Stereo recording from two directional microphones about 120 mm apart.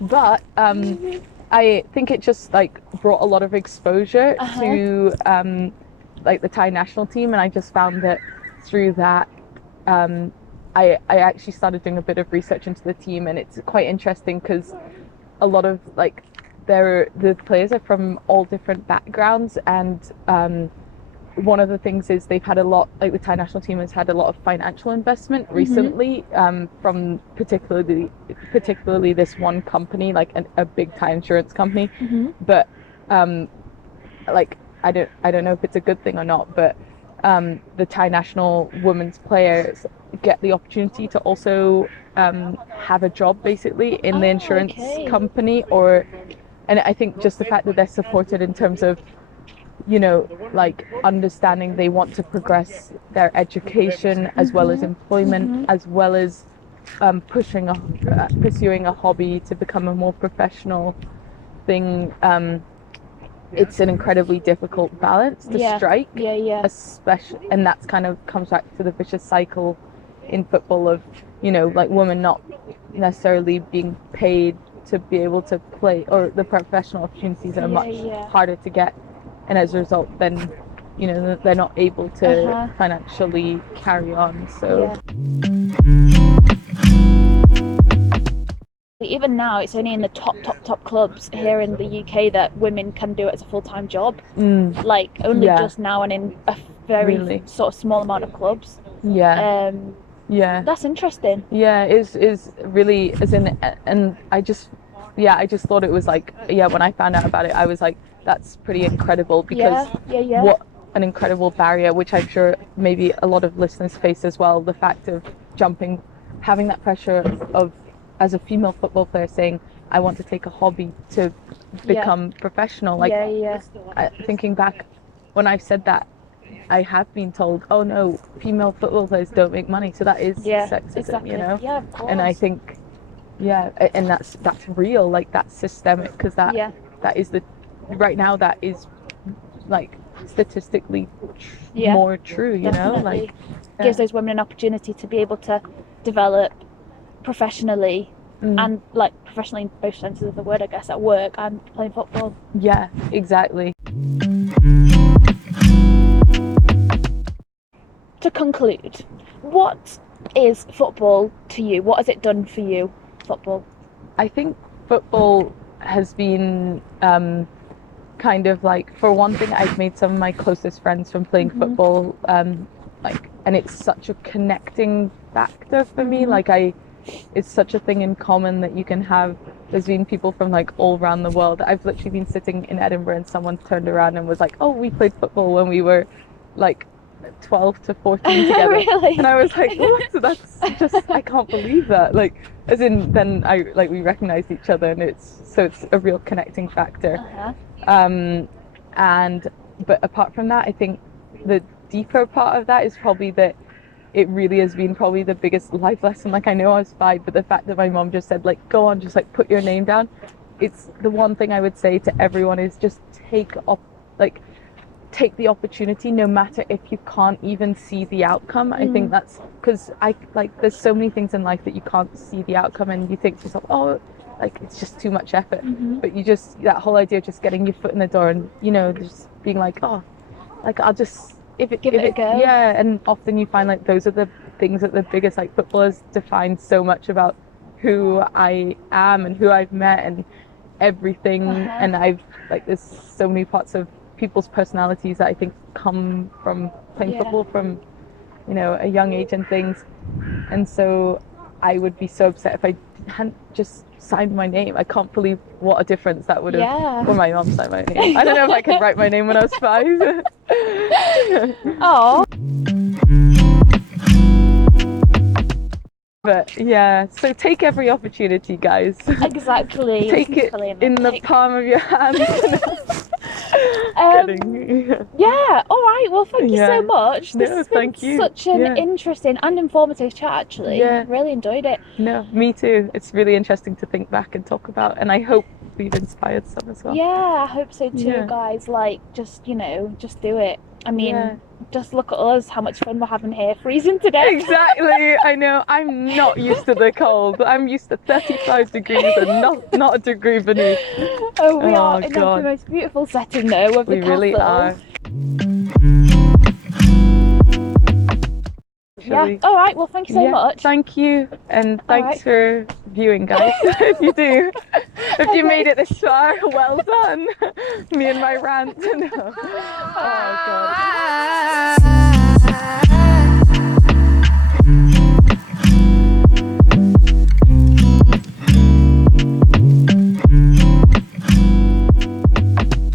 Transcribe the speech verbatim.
but um, I think it just like brought a lot of exposure uh-huh. to um, like the Thai national team, and I just found that through that um, I, I actually started doing a bit of research into the team, and it's quite interesting because a lot of like they're the players are from all different backgrounds, and um, one of the things is they've had a lot, like the Thai national team has had a lot of financial investment mm-hmm. recently um, from particularly particularly this one company, like an, a big Thai insurance company. Mm-hmm. But um, like I don't I don't know if it's a good thing or not, but um, the Thai national women's players get the opportunity to also um, have a job basically in oh, the insurance okay. company, or and I think just the fact that they're supported in terms of, you know, like understanding they want to progress their education as mm-hmm. well as employment, mm-hmm. as well as um, pushing a, uh, pursuing a hobby to become a more professional thing. Um, it's an incredibly difficult balance to yeah. strike, yeah, yeah. especially, and that's kind of comes back to the vicious cycle in football of, you know, like women not necessarily being paid to be able to play, or the professional opportunities are yeah, much yeah. harder to get. And as a result, then, you know, they're not able to uh-huh. financially carry on. So yeah. Even now, it's only in the top, top, top clubs here in the U K that women can do it as a full-time job. Mm. Like only yeah. just now, and in a very really? sort of small amount of clubs. Yeah. Um, yeah. That's interesting. Yeah, is is really as in, and I just, yeah, I just thought it was like, yeah, when I found out about it, I was like, that's pretty incredible, because yeah, yeah, yeah. what an incredible barrier, which I'm sure maybe a lot of listeners face as well, the fact of jumping, having that pressure of, as a female football player, saying, I want to take a hobby to become yeah. professional. Like, yeah, yeah. I, thinking back, when I've said that, I have been told, oh no, female football players don't make money, so that is yeah, sexism, exactly. you know? Yeah, of course. And I think, yeah, and that's that's real, like that's systemic, because that yeah. that is the, right now that is like statistically tr- yeah, more true, you definitely. know? Like yeah. gives those women an opportunity to be able to develop professionally mm. and like professionally in both senses of the word, I guess, at work and playing football. Yeah, exactly. To conclude, what is football to you? What has it done for you, football? I think football has been um, kind of like, for one thing, I've made some of my closest friends from playing mm-hmm. football, um, like, and it's such a connecting factor for me. Mm-hmm. Like I, it's such a thing in common that you can have. There's been people from like all around the world. I've literally been sitting in Edinburgh and someone turned around and was like, oh, we played football when we were like twelve to fourteen together. Really? And I was like, what? That's just, I can't believe that. Like, as in, then I, like, we recognized each other, and it's, so it's a real connecting factor. Uh-huh. Um, and, but apart from that, I think the deeper part of that is probably that it really has been probably the biggest life lesson. Like, I know I was five, but the fact that my mom just said, like, go on, just like put your name down. It's the one thing I would say to everyone is just take op- like take the opportunity, no matter if you can't even see the outcome. Mm. I think that's because I like there's so many things in life that you can't see the outcome, and you think to yourself, oh, like it's just too much effort. Mm-hmm. But you just, that whole idea of just getting your foot in the door and, you know, just being like, oh, like I'll just if it give if it, it a go. Yeah, and often you find like those are the things that the biggest, like football has defined so much about who I am and who I've met and everything. Uh-huh. And I've like there's so many parts of people's personalities that I think come from playing yeah. football from, you know, a young age and things. And so I would be so upset if I hadn't just signed my name. I can't believe what a difference that would have. Yeah. Or my mom signed my name. I don't know if I could write my name when I was five. Oh. But yeah, so take every opportunity, guys. Exactly. Take it in the palm of your hand. um, yeah, all right. Well, thank you yeah. so much. This no, has been thank you. such an yeah. interesting and informative chat, actually. Yeah. Really enjoyed it. No, me too. It's really interesting to think back and talk about, and I hope we've inspired some as well. Yeah, I hope so too, yeah. guys. Like, just, you know, just do it. I mean, yeah. just look at us, how much fun we're having here, freezing to death. Exactly, I know. I'm not used to the cold. I'm used to thirty-five degrees and not, not a degree beneath. Oh, we oh, are in God. the most beautiful setting, though, of the we castle. We really are. Yeah. All right, well, thank you so yeah, much. Thank you, and thanks right. for viewing, guys. If you do, if okay. you made it this far, well done. Me and my rant. No. Oh God.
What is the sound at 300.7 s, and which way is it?
A woman's voice, 50° left (ahead or behind).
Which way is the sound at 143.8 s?
55° left (ahead or behind).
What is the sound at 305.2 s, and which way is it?
Music, centre (ahead or behind).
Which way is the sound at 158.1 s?
60° left (ahead or behind).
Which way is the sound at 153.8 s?
Centre (ahead or behind).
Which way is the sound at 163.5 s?
5° left (ahead or behind).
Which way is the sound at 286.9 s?
60° left (ahead or behind).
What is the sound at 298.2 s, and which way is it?
A woman's voice, 55° left (ahead or behind).